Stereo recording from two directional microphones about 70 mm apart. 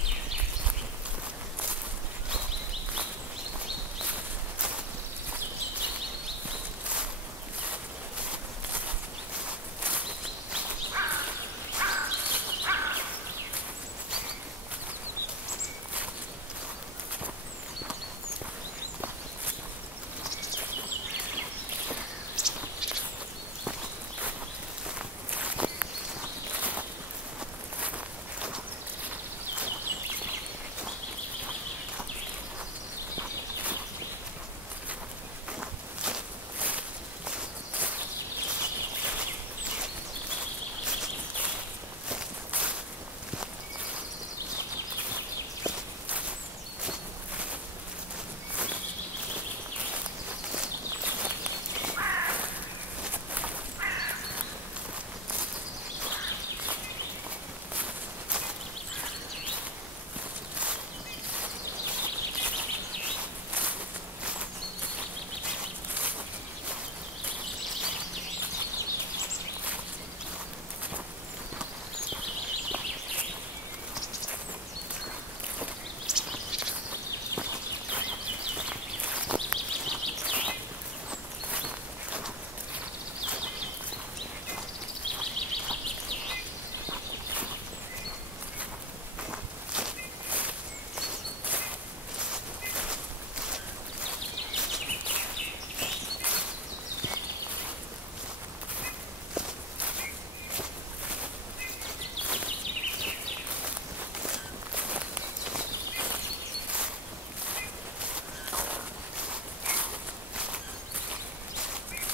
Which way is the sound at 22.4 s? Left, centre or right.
Centre.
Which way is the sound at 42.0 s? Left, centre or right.
Centre.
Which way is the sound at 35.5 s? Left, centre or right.
Centre.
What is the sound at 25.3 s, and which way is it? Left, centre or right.
Walk, right.